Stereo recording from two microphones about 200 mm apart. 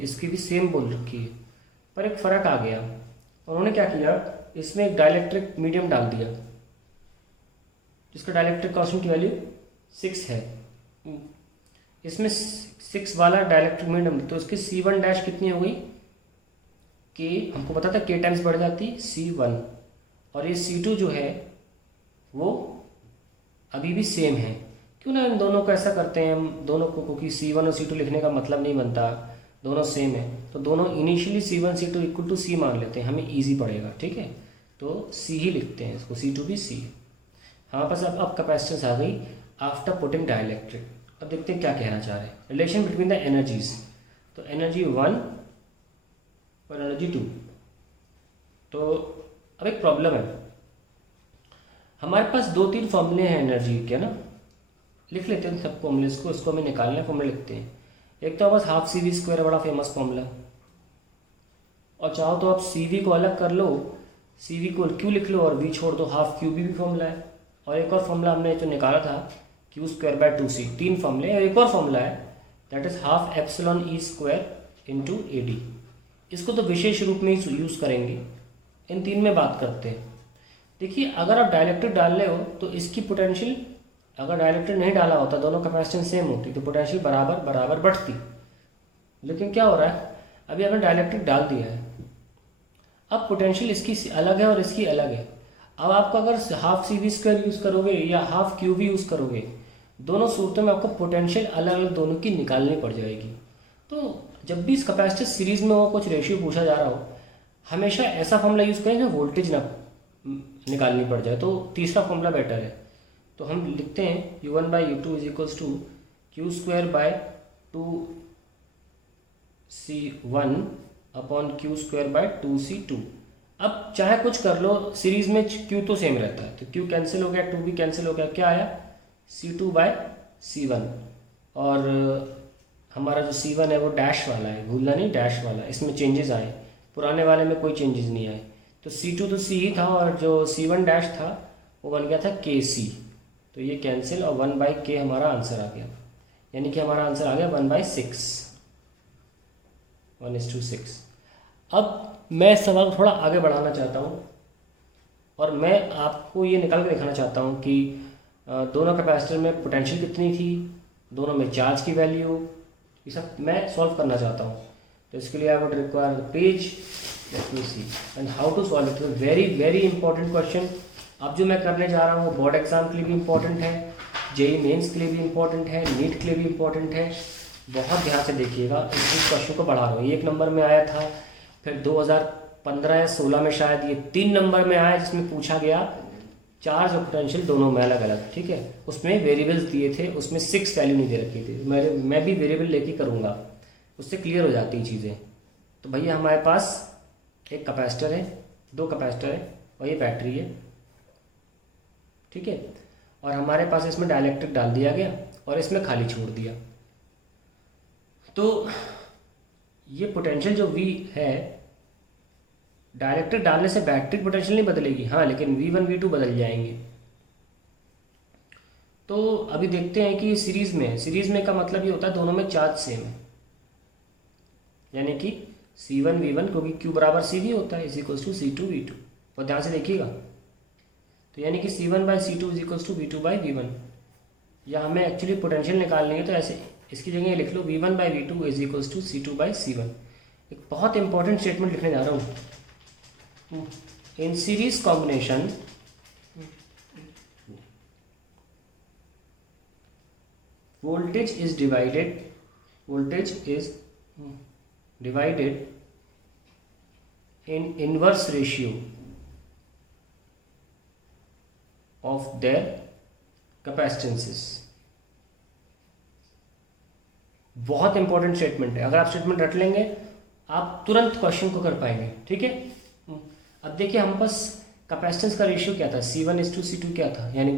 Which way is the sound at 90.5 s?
35° right (ahead or behind).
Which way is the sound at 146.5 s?
40° right (ahead or behind).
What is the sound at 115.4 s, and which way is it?
Speech, 40° right (ahead or behind).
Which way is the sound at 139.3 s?
35° right (ahead or behind).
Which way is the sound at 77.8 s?
35° right (ahead or behind).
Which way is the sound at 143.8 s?
35° right (ahead or behind).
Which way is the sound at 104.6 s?
35° right (ahead or behind).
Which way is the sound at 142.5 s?
35° right (ahead or behind).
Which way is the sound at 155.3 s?
35° right (ahead or behind).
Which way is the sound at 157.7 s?
35° right (ahead or behind).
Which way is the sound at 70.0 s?
35° right (ahead or behind).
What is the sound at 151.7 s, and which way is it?
A man's voice, 35° right (ahead or behind).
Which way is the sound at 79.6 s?
35° right (ahead or behind).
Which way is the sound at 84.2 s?
35° right (ahead or behind).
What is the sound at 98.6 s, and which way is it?
Speech, 35° right (ahead or behind).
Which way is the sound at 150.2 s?
40° right (ahead or behind).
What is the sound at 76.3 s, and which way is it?
Speech, 40° right (ahead or behind).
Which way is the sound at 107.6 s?
35° right (ahead or behind).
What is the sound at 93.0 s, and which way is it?
Speech, 30° right (ahead or behind).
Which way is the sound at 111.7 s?
35° right (ahead or behind).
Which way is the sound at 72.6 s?
40° right (ahead or behind).